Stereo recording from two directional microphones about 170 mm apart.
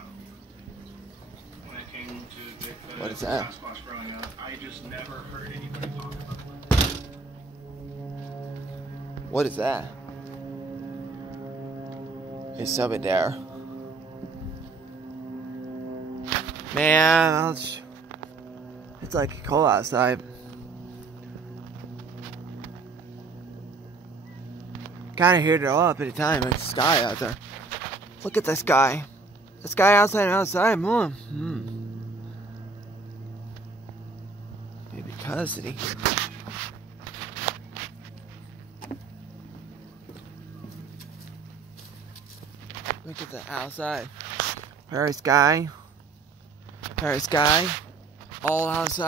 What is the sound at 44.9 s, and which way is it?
Speech, 20° right (ahead or behind).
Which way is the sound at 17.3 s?
15° right (ahead or behind).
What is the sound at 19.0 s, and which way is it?
Speech, 15° right (ahead or behind).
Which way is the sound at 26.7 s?
30° left (ahead or behind).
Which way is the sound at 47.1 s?
25° left (ahead or behind).